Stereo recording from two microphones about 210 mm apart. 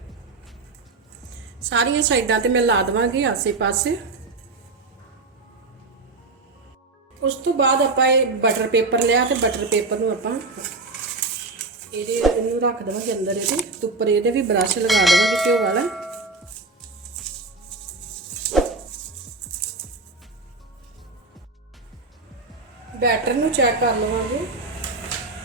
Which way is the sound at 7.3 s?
55° right (ahead or behind).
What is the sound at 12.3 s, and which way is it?
Music, centre (ahead or behind).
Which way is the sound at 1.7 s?
60° right (ahead or behind).